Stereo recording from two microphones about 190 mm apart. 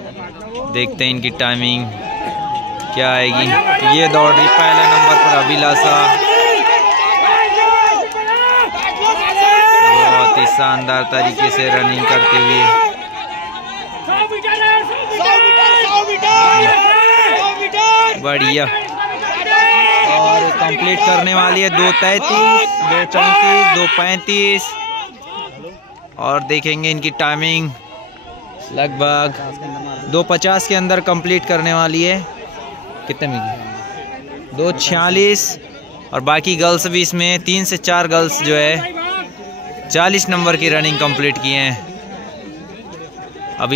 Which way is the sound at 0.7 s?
Centre (ahead or behind).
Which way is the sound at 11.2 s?
60° right (ahead or behind).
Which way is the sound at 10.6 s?
10° left (ahead or behind).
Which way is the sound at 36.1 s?
Centre (ahead or behind).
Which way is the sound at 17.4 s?
45° right (ahead or behind).